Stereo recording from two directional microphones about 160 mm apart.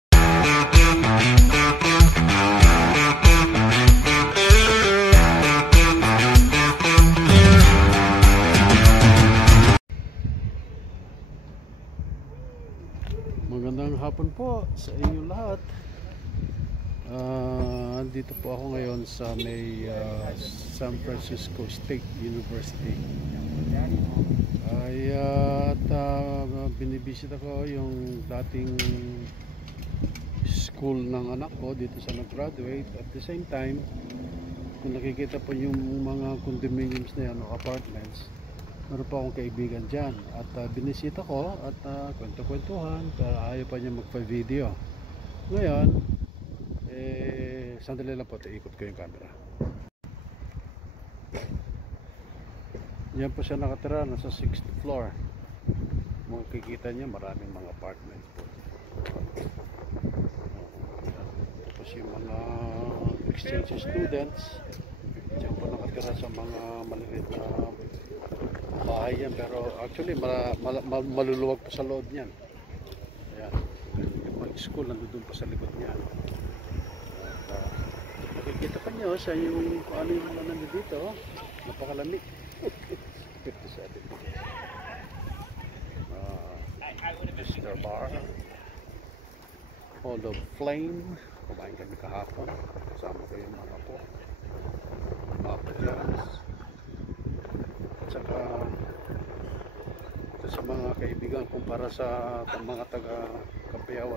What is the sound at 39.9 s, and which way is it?
Speech, 5° left (ahead or behind).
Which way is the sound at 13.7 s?
Centre (ahead or behind).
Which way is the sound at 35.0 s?
Centre (ahead or behind).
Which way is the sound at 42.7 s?
Centre (ahead or behind).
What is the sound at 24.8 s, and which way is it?
Speech, centre (ahead or behind).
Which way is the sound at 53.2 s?
5° right (ahead or behind).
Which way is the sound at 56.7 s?
Centre (ahead or behind).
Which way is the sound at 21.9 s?
Centre (ahead or behind).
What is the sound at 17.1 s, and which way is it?
Speech, centre (ahead or behind).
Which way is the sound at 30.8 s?
Centre (ahead or behind).